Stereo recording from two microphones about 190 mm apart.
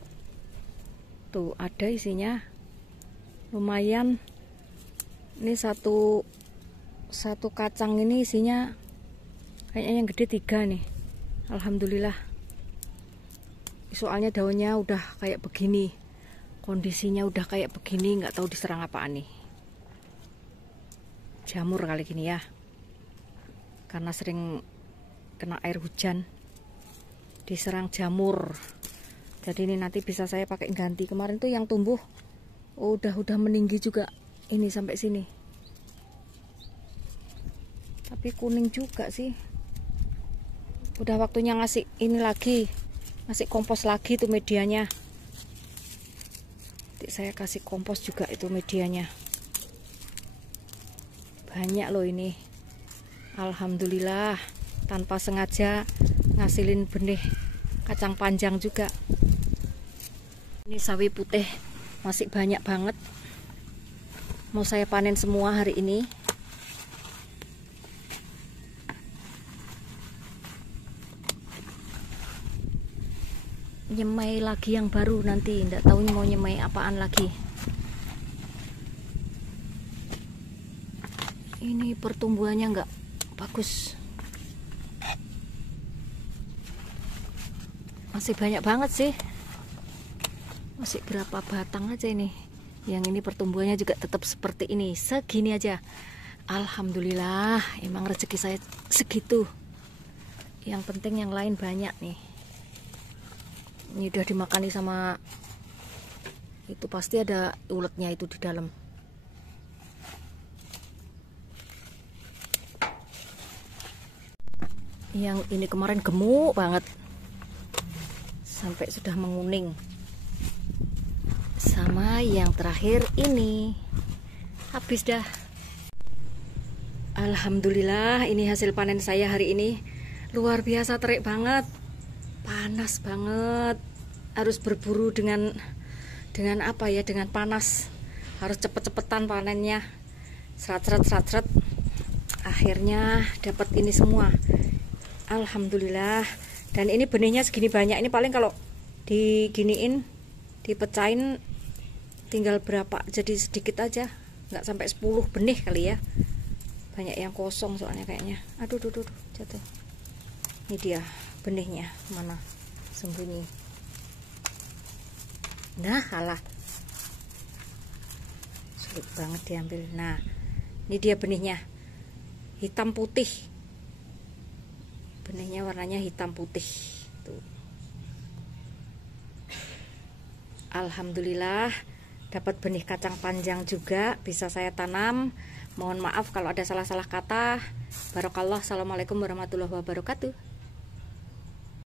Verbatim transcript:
Tuh ada isinya lumayan. Ini satu satu kacang ini isinya kayaknya yang gede tiga nih. Alhamdulillah. Soalnya daunnya udah kayak begini, kondisinya udah kayak begini, nggak tahu diserang apaan nih. Jamur kali gini ya, karena sering kena air hujan, diserang jamur. Jadi ini nanti bisa saya pakai ganti. Kemarin tuh yang tumbuh oh, udah udah meninggi juga. Ini sampai sini. Tapi kuning juga sih. Udah waktunya ngasih ini lagi. Ngasih kompos lagi tuh medianya. Nanti saya kasih kompos juga itu medianya. Banyak loh ini. Alhamdulillah. Tanpa sengaja ngasilin benih kacang panjang juga. Ini sawi putih masih banyak banget. Mau saya panen semua hari ini. Nyemai lagi yang baru nanti, nggak tahu mau nyemai apaan lagi. Ini pertumbuhannya nggak bagus. Masih banyak banget sih. Masih berapa batang aja ini. Yang ini pertumbuhannya juga tetap seperti ini. Segini aja. Alhamdulillah. Emang rezeki saya segitu. Yang penting yang lain banyak nih. Ini udah dimakani sama itu, pasti ada uletnya itu di dalam. Yang ini kemarin gemuk banget. Sampai sudah menguning. Sama yang terakhir ini. Habis dah. Alhamdulillah, ini hasil panen saya hari ini. Luar biasa, terik banget. Panas banget. Harus berburu dengan dengan apa ya, dengan panas. Harus cepet-cepetan panennya. Serat-serat serat-serat. Akhirnya dapat ini semua. Alhamdulillah. Dan ini benihnya segini banyak. Ini paling kalau diginiin, dipecahin tinggal berapa, jadi sedikit aja, nggak sampai sepuluh benih kali ya. Banyak yang kosong soalnya kayaknya. Aduh, duh, duh, duh, jatuh. Ini dia benihnya, mana sembunyi. Nah, alah, sulit banget diambil. Nah, ini dia benihnya, hitam putih. Benihnya warnanya hitam putih. Tuh. Alhamdulillah. Dapat benih kacang panjang juga, bisa saya tanam. Mohon maaf kalau ada salah-salah kata. Barakallah. Assalamualaikum warahmatullahi wabarakatuh.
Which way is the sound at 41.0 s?
Centre (ahead or behind).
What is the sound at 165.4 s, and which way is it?
Speech, 15° left (ahead or behind).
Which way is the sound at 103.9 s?
15° right (ahead or behind).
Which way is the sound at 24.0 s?
5° left (ahead or behind).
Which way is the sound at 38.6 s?
10° left (ahead or behind).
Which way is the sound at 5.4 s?
10° left (ahead or behind).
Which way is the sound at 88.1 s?
Centre (ahead or behind).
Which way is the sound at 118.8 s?
10° right (ahead or behind).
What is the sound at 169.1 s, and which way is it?
A woman's voice, 15° left (ahead or behind).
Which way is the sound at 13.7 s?
10° left (ahead or behind).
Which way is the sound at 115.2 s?
10° right (ahead or behind).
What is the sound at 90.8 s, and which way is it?
Speech, centre (ahead or behind).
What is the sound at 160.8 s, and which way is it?
Speech, 5° left (ahead or behind).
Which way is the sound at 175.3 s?
5° left (ahead or behind).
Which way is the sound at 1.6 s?
5° left (ahead or behind).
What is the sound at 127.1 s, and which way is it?
A woman's voice, centre (ahead or behind).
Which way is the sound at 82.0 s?
5° right (ahead or behind).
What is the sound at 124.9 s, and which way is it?
A woman's voice, centre (ahead or behind).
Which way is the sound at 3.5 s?
10° left (ahead or behind).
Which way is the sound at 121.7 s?
5° right (ahead or behind).